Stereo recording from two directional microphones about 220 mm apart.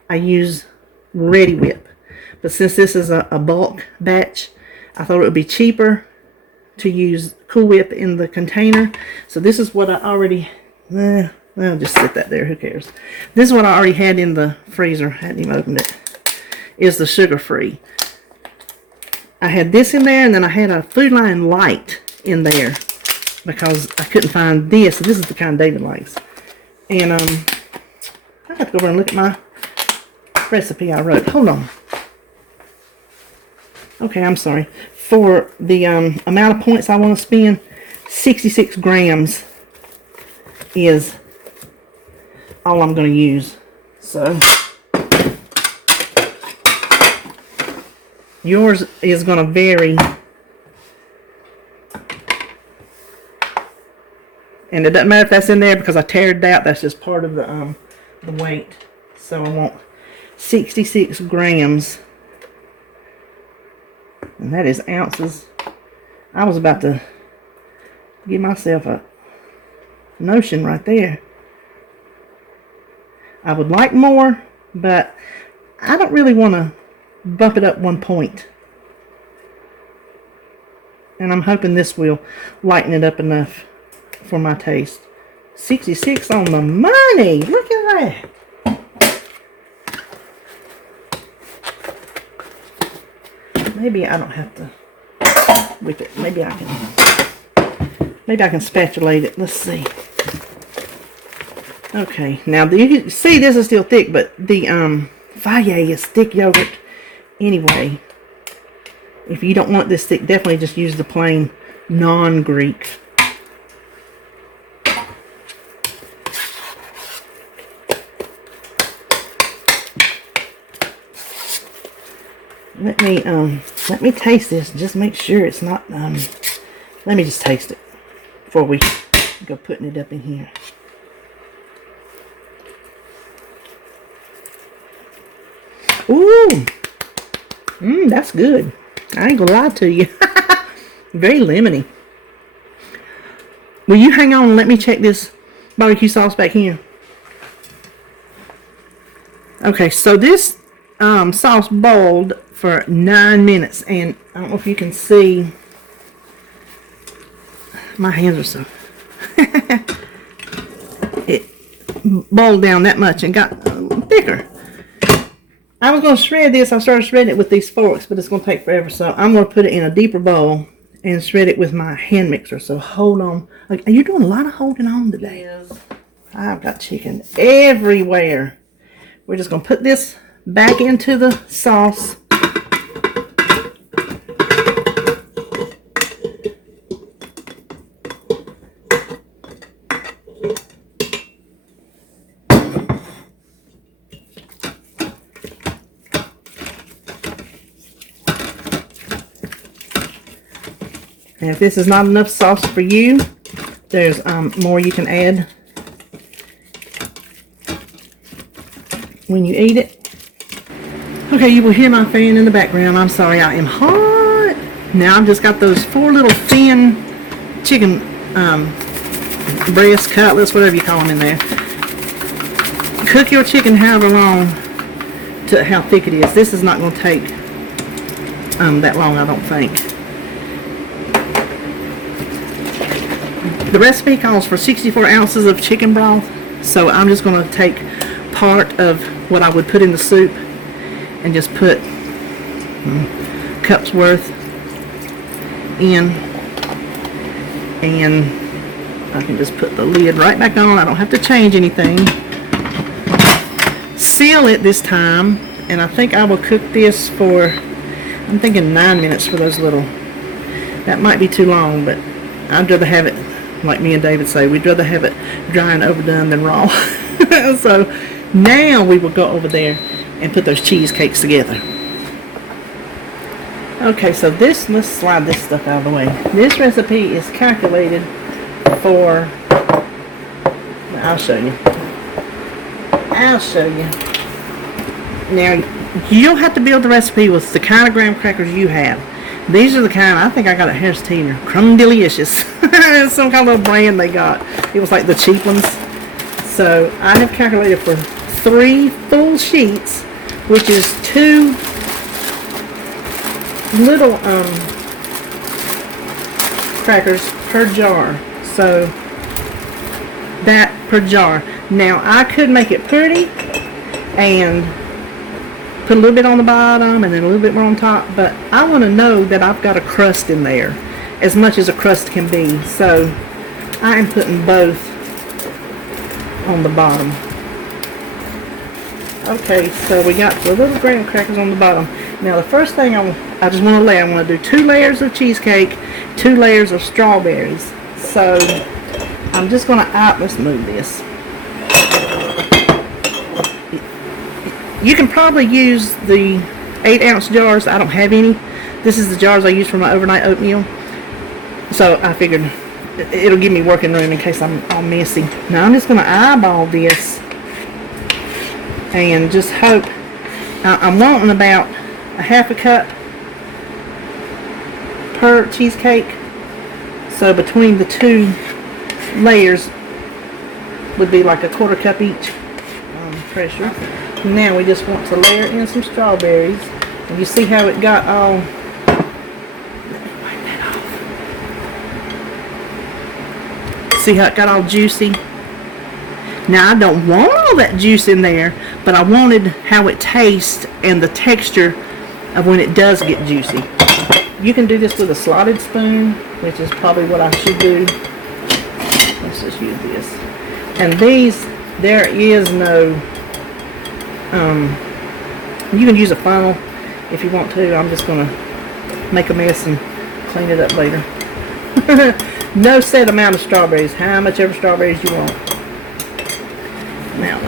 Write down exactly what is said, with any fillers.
I use Reddi-wip. But since this is a, a bulk batch, I thought it would be cheaper to use Cool Whip in the container. So this is what I already, eh, I'll just sit that there, who cares. This is what I already had in the freezer. I hadn't even opened it. Is the sugar-free. I had this in there, and then I had a Food Lion Light in there because I couldn't find this. So this is the kind David likes. And um, I have to go over and look at my recipe I wrote. Hold on. Okay, I'm sorry. For the um, amount of points I want to spend, sixty-six grams is all I'm going to use. So yours is going to vary, and it doesn't matter if that's in there because I tared it out. That's just part of the um, the weight. So I want sixty-six grams, and that is ounces. I was about to give myself a notion right there. I would like more, but I don't really want to bump it up one point. And I'm hoping this will lighten it up enough for my taste. sixty-six on the money. Look at that. Maybe I don't have to whip it. Maybe I can maybe I can spatulate it. Let's see. Okay, now the, you can see this is still thick, but the um Fage is thick yogurt anyway. If you don't want this thick, definitely just use the plain non-Greek. Let me um let me taste this. Just make sure it's not um let me just taste it before we go putting it up in here. Ooh, mmm, that's good. I ain't gonna lie to you. Very lemony. Will you hang on and let me check this barbecue sauce back here? Okay, so this um, sauce boiled for nine minutes, and I don't know if you can see. My hands are so. It boiled down that much and got thicker. I was going to shred this. I started shredding it with these forks, but it's going to take forever. So I'm going to put it in a deeper bowl and shred it with my hand mixer. So hold on. Like, you're doing a lot of holding on today. I've got chicken everywhere. We're just going to put this back into the sauce. And if this is not enough sauce for you, there's um, more you can add when you eat it. Okay, you will hear my fan in the background. I'm sorry, I am hot. Now I've just got those four little thin chicken um, breast cutlets, whatever you call them, in there. Cook your chicken however long to how thick it is. This is not going to take um, that long, I don't think. The recipe calls for sixty-four ounces of chicken broth, so I'm just going to take part of what I would put in the soup and just put um, cups worth in, and I can just put the lid right back on. I don't have to change anything. Seal it this time, and I think I will cook this for, I'm thinking nine minutes for those little, that might be too long, but I'd rather have it, like me and David say, we'd rather have it dry and overdone than raw. So now we will go over there and put those cheesecakes together. Okay, so this, let's slide this stuff out of the way. This recipe is calculated for, I'll show you. I'll show you. Now, you don't have to build the recipe with the kind of graham crackers you have. These are the kind, I think I got at Harris Teeter, Crumdelicious. It's some kind of little brand they got. It was like the cheap ones. So, I have calculated for three full sheets, which is two little um, crackers per jar. So, that per jar. Now, I could make it pretty and put a little bit on the bottom and then a little bit more on top, but I want to know that I've got a crust in there, as much as a crust can be. So, I am putting both on the bottom. Okay, so we got the little graham crackers on the bottom. Now, the first thing I, I just want to lay, I want to do two layers of cheesecake, two layers of strawberries. So, I'm just going to, ah, let's move this. You can probably use the eight ounce jars. I don't have any. This is the jars I use for my overnight oatmeal. So I figured it'll give me working room in case I'm all messy. Now I'm just going to eyeball this and just hope. I'm wanting about a half a cup per cheesecake. So between the two layers would be like a quarter cup each um, pressure. Now we just want to layer in some strawberries, and you see how it got all, let me wipe that off. See how it got all juicy? Now I don't want all that juice in there, but I wanted how it tastes and the texture of when it does get juicy. You can do this with a slotted spoon, which is probably what I should do. Let's just use this. And these, there is no Um, you can use a funnel if you want to. I'm just going to make a mess and clean it up later. No set amount of strawberries. How much ever strawberries you want. Now,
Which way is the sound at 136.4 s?
10° right (ahead or behind).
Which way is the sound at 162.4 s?
50° right (ahead or behind).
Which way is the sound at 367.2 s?
45° right (ahead or behind).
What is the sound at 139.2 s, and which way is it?
Speech, 50° right (ahead or behind).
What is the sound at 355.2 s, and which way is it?
Speech, 50° right (ahead or behind).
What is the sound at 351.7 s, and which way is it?
Speech, 50° right (ahead or behind).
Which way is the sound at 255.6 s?
45° right (ahead or behind).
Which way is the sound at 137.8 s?
45° right (ahead or behind).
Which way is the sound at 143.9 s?
45° right (ahead or behind).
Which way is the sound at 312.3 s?
50° right (ahead or behind).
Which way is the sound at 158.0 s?
50° right (ahead or behind).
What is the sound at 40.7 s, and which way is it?
Speech, 40° right (ahead or behind).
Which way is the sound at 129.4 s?
35° right (ahead or behind).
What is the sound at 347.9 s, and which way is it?
Speech, 50° right (ahead or behind).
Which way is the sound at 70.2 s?
40° right (ahead or behind).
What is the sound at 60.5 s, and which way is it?
Speech, 45° right (ahead or behind).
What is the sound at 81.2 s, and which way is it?
Speech, 40° right (ahead or behind).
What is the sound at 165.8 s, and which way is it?
Speech, 50° right (ahead or behind).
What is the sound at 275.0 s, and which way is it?
Speech, 45° right (ahead or behind).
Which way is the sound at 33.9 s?
50° right (ahead or behind).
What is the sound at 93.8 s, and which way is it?
Speech, 45° right (ahead or behind).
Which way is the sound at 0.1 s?
45° right (ahead or behind).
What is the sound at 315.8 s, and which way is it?
Speech, 55° right (ahead or behind).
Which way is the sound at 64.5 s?
40° right (ahead or behind).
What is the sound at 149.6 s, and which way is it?
Speech, 55° right (ahead or behind).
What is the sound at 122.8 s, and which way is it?
Speech, 40° right (ahead or behind).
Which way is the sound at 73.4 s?
45° right (ahead or behind).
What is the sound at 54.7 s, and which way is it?
Speech, 50° right (ahead or behind).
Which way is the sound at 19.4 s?
50° right (ahead or behind).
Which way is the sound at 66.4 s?
40° right (ahead or behind).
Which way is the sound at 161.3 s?
55° right (ahead or behind).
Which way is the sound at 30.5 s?
50° right (ahead or behind).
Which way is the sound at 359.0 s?
45° right (ahead or behind).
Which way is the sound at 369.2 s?
45° right (ahead or behind).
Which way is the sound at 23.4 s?
50° right (ahead or behind).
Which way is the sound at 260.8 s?
40° right (ahead or behind).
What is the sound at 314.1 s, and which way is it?
Speech, 50° right (ahead or behind).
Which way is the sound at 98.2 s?
40° right (ahead or behind).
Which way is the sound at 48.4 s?
45° right (ahead or behind).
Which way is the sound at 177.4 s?
50° right (ahead or behind).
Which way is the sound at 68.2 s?
45° right (ahead or behind).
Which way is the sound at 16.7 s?
50° right (ahead or behind).